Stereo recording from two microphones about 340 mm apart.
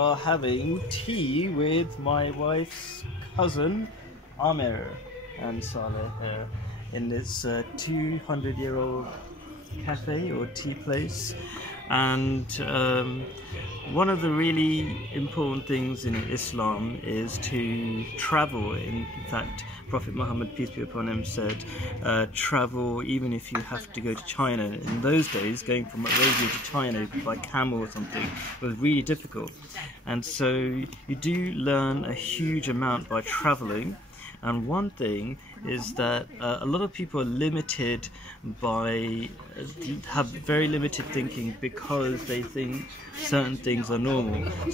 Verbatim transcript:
are having tea with my wife's cousin Amir and Saleh here in this uh, two hundred year old cafe or tea place, and um, one of the really important things in Islam is to travel. In fact, Prophet Muhammad, peace be upon him, said uh, travel even if you have to go to China. In those days, going from Arabia to China by camel or something was really difficult, and so you do learn a huge amount by traveling. And one thing is that uh, a lot of people are limited by, uh, have very limited thinking because they think certain things are normal.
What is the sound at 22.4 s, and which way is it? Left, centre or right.
Speech, centre.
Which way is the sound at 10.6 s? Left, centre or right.
Centre.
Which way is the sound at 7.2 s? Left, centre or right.
Centre.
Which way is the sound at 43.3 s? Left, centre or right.
Centre.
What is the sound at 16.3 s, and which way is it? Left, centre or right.
Speech, centre.